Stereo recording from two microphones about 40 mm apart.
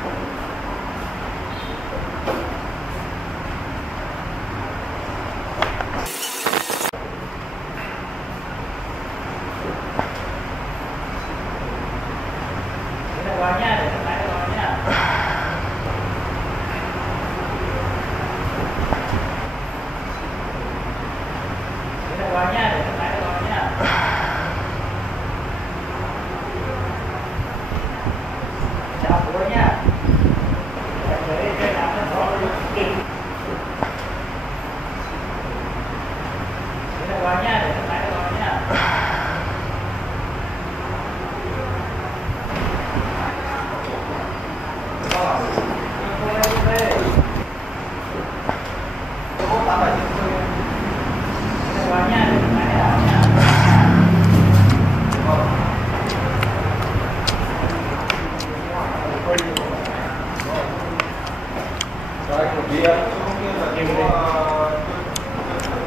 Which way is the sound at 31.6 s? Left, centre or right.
Centre.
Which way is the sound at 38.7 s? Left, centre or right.
Left.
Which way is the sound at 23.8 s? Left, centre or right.
Left.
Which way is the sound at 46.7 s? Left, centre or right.
Left.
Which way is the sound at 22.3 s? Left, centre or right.
Centre.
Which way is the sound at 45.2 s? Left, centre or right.
Centre.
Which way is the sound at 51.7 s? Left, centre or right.
Centre.